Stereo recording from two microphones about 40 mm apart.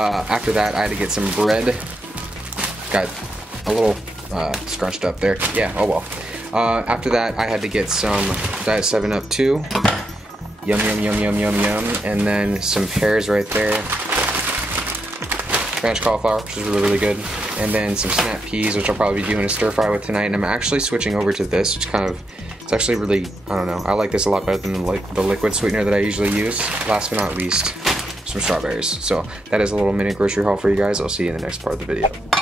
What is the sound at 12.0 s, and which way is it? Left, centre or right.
Speech, right.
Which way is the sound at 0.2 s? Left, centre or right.
Right.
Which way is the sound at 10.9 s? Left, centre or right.
Right.